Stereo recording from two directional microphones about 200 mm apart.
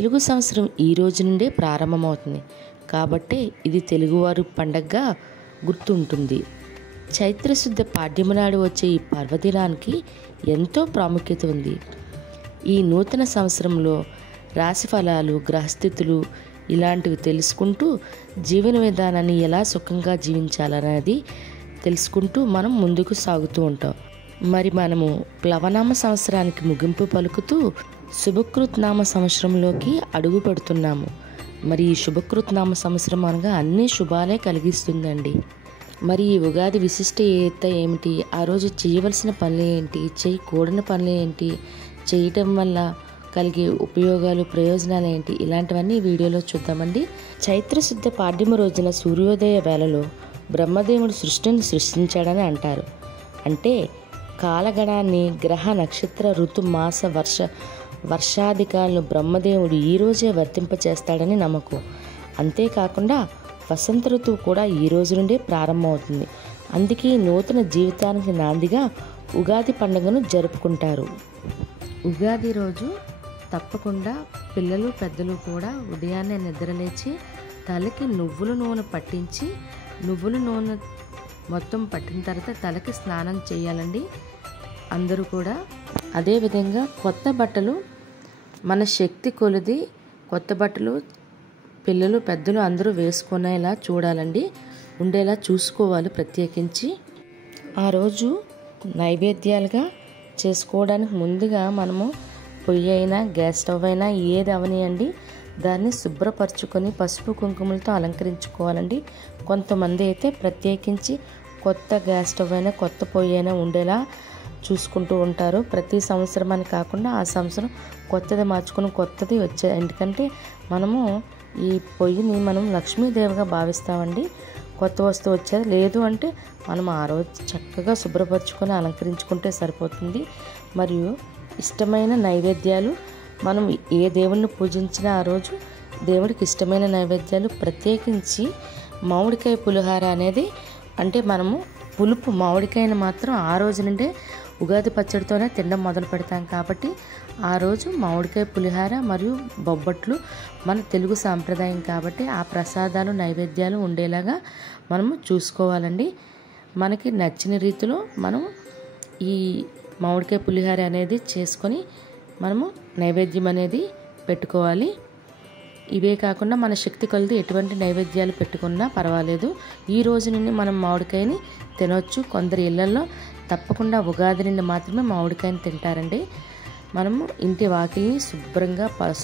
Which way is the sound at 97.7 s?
35° right (ahead or behind).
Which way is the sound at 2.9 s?
35° right (ahead or behind).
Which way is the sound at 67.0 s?
30° right (ahead or behind).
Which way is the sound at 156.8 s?
15° right (ahead or behind).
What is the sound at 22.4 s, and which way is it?
Speech, 30° right (ahead or behind).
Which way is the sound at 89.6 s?
15° right (ahead or behind).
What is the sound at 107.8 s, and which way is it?
A woman's voice, 15° right (ahead or behind).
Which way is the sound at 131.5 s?
20° right (ahead or behind).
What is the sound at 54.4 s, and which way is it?
Speech, 30° right (ahead or behind).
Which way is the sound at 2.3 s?
20° right (ahead or behind).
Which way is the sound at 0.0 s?
30° right (ahead or behind).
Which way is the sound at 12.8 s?
30° right (ahead or behind).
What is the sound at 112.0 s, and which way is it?
Speech, 20° right (ahead or behind).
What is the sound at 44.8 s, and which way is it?
Speech, 30° right (ahead or behind).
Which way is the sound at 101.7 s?
10° right (ahead or behind).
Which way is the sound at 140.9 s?
15° right (ahead or behind).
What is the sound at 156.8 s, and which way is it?
Speech, 25° right (ahead or behind).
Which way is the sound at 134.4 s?
15° right (ahead or behind).